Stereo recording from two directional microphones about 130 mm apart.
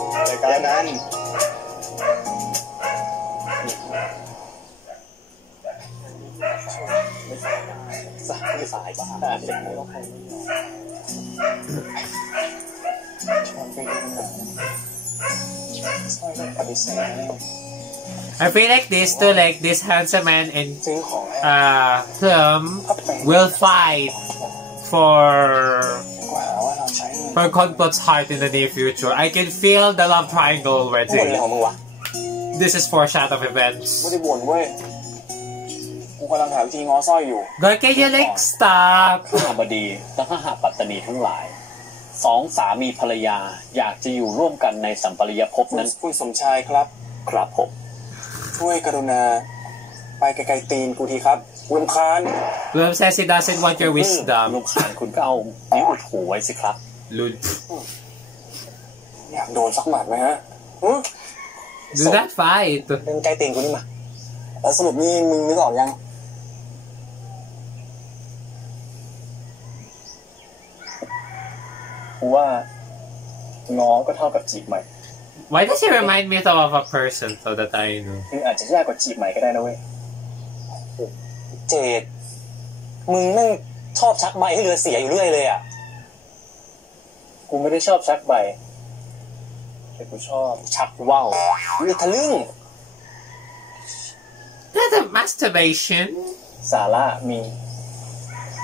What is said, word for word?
Ya kan?สายสายก็หาเด็กไม่ต้องใครไม่ยอมชอบไปดูหนังใช่ก็ปฏิเสธ I feel like this to like this handsome man and uh Plum will fight for for Conquest's heart in the near future. I can feel the love triangle already. This is foreshadow of events. But can you like stop? ข้าบดีและข้าหาปัตตนีทั้งหลายสองสามีภรรยาอยากจะอยู่ร่วมกันในสัมปริยภพนั้นคุณสมชายครับครับผมช่วยกรุณาไปไกลๆตีนกูทีครับรำคาญ Plum says he doesn't want your wisdom. รำคาญคุณก็เอานิ้วอุดหูไว้สิครับลุนอยากโดนสักหมัดไหมฮะ Do that fight เดินใกล้ตีนกูนี่มาแล้วสรุปนี่มึงนึกออกยังว่าง้อก็เท่ากับจีบใหม่ Why does he remind me of a person so that I know คืออาจจะยากกว่าจีบใหม่ก็ได้นะเว้ยเจดมึงนั่งชอบชักใบให้เรือเสียอยู่เรื่อยเลยอ่ะกูไม่ได้ชอบชักใบแต่กูชอบชักว่าวนี่ทะลึ่ง That's a masturbation สาระมี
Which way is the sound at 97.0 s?
15° right (ahead or behind).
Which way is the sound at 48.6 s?
15° right (ahead or behind).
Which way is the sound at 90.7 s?
15° right (ahead or behind).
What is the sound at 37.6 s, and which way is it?
Speech, 20° right (ahead or behind).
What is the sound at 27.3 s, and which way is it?
Speech, 25° right (ahead or behind).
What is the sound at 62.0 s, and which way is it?
Speech, 20° right (ahead or behind).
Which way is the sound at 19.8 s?
25° right (ahead or behind).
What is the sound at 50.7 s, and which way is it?
Speech, 15° right (ahead or behind).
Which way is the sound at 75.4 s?
25° right (ahead or behind).